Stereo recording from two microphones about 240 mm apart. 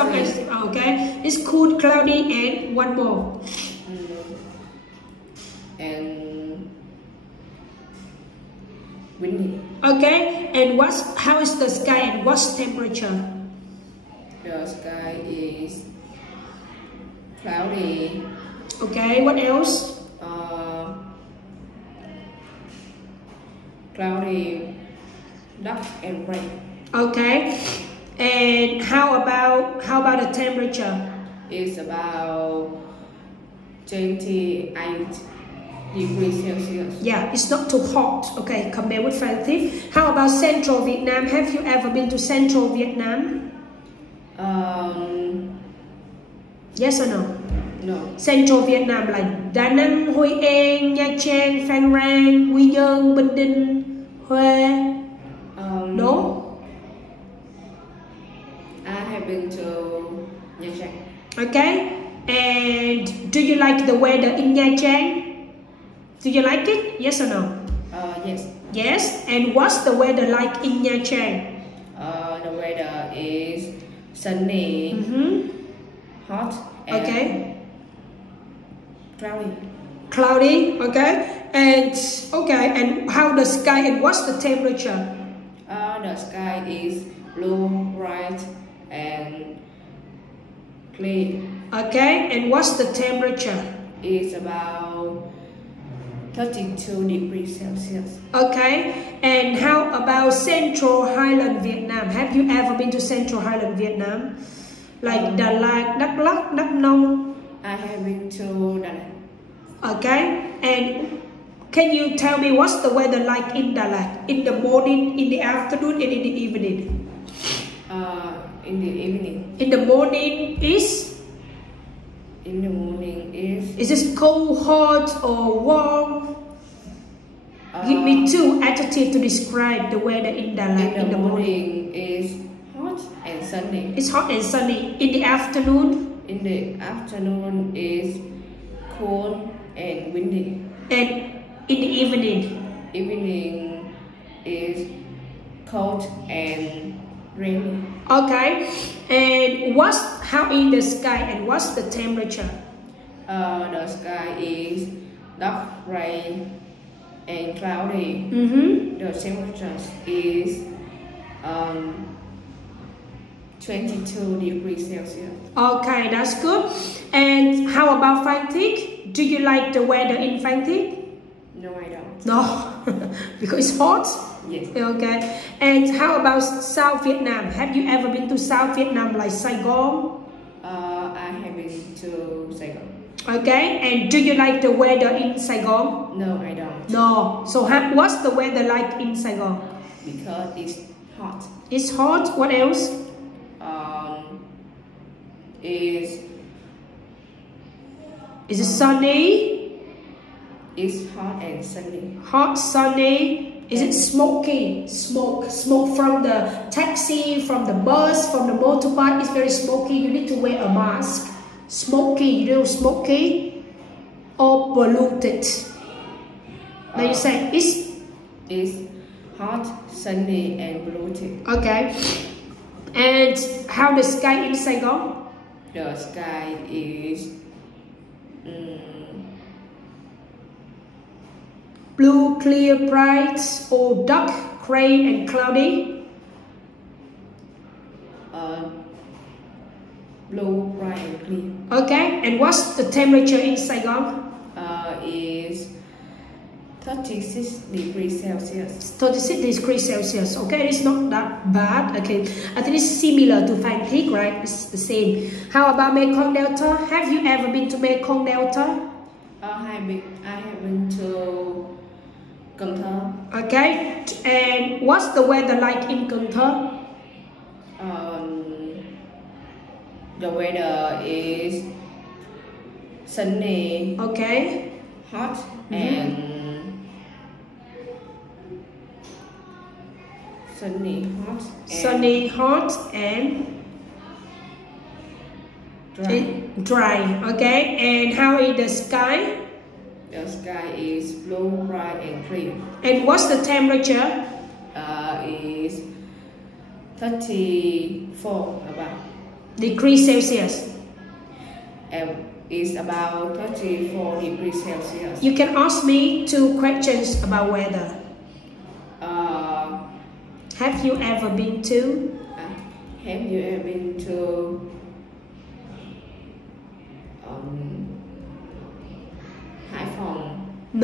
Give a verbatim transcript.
Okay, it's cool, cloudy, and one more. And windy. Okay, and what's how is the sky and what's temperature? The sky is cloudy. Okay, what else? Uh, cloudy, dark, and rain. Okay, and how about how about the temperature? It's about twenty-eight degrees Celsius. Yeah, it's not too hot. Okay, compare with Phan. How about Central Vietnam? Have you ever been to Central Vietnam? Um. Yes or no? No. Central Vietnam là Đà Nẵng, Hội An, Nha Trang, Phan Rang, Quy Nhơn, Bình Định, Huế. Um, no. I have been to Nha Trang. Okay. And do you like the weather in Nha Trang? Do you like it? Yes or no? Uh, yes. Yes. And what's the weather like in Nha Trang? Uh, the weather is sunny, mm-hmm. hot, and okay. cloudy. Cloudy. Okay. And okay. And how the sky and what's the temperature? Uh, the sky is blue, bright, and clear. Okay, and what's the temperature? It's about thirty-two degrees Celsius. Okay, and how about Central Highland Vietnam? Have you ever been to Central Highland Vietnam? Like um, Đà Lạt, Đắk Lắk, Đắk Nông? I have been to Đà Lạt. Okay, and can you tell me what's the weather like in Đà Lạt? In the morning, in the afternoon, and in the evening? Uh, in the evening. In the morning is? In the morning is... Is this cold, hot, or warm? Uh, Give me two adjectives to describe the weather in Đà Lạt in the, in the morning. morning is hot and sunny. It's hot and sunny. In the afternoon? In the afternoon is cold and windy. And in the evening? Evening is cold and rainy. Okay, and what's how in the sky and what's the temperature? Uh, the sky is dark gray and cloudy. Mm-hmm. The temperature is um twenty-two degrees Celsius. Okay, that's good. And how about Phan-Thiết? Do you like the weather in Phan-Thiết? No, I don't. No, because it's hot? Yes. Okay. And how about South Vietnam? Have you ever been to South Vietnam, like Saigon? Uh, I have been to Saigon. Okay. And do you like the weather in Saigon? No, I don't. No. So ha what's the weather like in Saigon? Because it's hot. It's hot. What else? Um, is is it sunny? It's hot and sunny. Hot, sunny. Is it smoky? Smoke. Smoke from the taxi, from the bus, from the motorbike. It's very smoky. You need to wear a mask. Smoky. You know smoky? Or polluted? Now uh, you say it's it's hot, sunny, and polluted. Okay. And how the sky in Saigon? The sky is um, blue, clear, bright, or dark, gray, and cloudy? Uh, blue, bright, and clear. Okay. And what's the temperature in Saigon? Uh, is thirty-six degrees Celsius. thirty-six degrees Celsius. Okay, it's not that bad. Okay, I think it's similar to Phan-Thiết, right? It's the same. How about Mekong Delta? Have you ever been to Mekong Delta? Uh, I have been. I have been to Cần Thơ. Okay, and what's the weather like in Cần Thơ? Um, the weather is sunny. Okay. Hot mm-hmm. and sunny, hot, and sunny, hot, and dry. Dry. Okay. And how is the sky? The sky is blue, bright, and clear. And what's the temperature? Uh, is thirty-four about degrees Celsius. And it's about thirty-four degrees Celsius. You can ask me two questions about weather. Uh, have you ever been to? Uh, have you ever been to um, Hải Phòng?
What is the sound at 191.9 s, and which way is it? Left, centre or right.
Speech, centre.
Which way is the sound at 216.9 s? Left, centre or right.
Centre.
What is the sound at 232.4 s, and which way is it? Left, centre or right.
A woman's voice, centre.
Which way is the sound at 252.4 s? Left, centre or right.
Centre.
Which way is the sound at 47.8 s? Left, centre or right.
Centre.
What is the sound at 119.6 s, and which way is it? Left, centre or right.
A woman's voice, centre.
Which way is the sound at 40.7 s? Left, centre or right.
Centre.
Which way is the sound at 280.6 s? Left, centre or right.
Centre.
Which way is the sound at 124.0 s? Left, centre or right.
Centre.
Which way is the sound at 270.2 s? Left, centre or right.
Centre.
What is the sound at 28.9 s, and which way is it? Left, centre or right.
A man's voice, centre.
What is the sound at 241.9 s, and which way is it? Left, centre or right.
A woman's voice, centre.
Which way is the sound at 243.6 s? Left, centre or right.
Centre.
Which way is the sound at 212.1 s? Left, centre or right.
Centre.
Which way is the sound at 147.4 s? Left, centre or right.
Centre.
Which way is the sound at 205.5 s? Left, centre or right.
Centre.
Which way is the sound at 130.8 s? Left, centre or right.
Centre.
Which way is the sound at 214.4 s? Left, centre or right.
Centre.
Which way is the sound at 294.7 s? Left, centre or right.
Centre.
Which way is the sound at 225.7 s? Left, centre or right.
Centre.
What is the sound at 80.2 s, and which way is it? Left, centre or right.
A woman's voice, centre.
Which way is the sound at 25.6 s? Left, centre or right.
Centre.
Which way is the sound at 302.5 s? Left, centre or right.
Centre.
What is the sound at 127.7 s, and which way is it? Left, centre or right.
A woman's voice, centre.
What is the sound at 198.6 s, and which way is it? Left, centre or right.
A woman's voice, centre.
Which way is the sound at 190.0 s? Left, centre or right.
Centre.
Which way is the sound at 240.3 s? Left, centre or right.
Centre.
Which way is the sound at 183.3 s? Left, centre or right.
Centre.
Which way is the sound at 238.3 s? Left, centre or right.
Centre.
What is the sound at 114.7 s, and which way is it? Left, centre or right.
A woman's voice, centre.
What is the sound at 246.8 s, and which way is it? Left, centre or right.
A woman's voice, centre.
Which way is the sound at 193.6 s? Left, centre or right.
Centre.